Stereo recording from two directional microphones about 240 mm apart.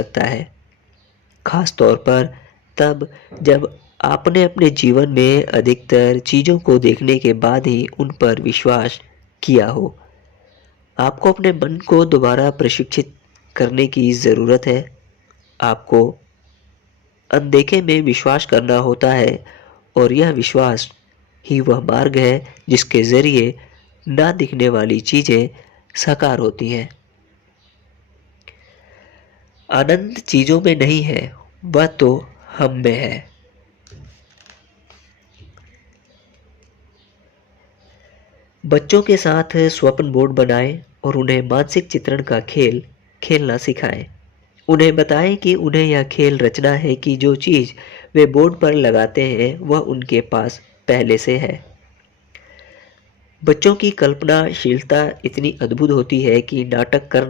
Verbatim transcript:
सकता है, खास तौर पर तब जब आपने अपने जीवन में अधिकतर चीज़ों को देखने के बाद ही उन पर विश्वास किया हो। आपको अपने मन को दोबारा प्रशिक्षित करने की ज़रूरत है। आपको अनदेखे में विश्वास करना होता है और यह विश्वास ही वह मार्ग है जिसके ज़रिए ना दिखने वाली चीज़ें साकार होती हैं। आनंद चीज़ों में नहीं है, वह तो हम में है। बच्चों के साथ स्वप्न बोर्ड बनाएं और उन्हें मानसिक चित्रण का खेल खेलना सिखाएं। उन्हें बताएं कि उन्हें यह खेल रचना है कि जो चीज़ वे बोर्ड पर लगाते हैं वह उनके पास पहले से है। बच्चों की कल्पनाशीलता इतनी अद्भुत होती है कि नाटक करना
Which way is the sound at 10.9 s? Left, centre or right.
Left.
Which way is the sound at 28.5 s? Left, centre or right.
Left.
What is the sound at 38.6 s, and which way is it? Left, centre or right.
Speech, left.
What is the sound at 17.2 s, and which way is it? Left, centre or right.
Speech, left.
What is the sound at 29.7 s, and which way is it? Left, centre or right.
Speech, left.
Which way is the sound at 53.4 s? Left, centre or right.
Left.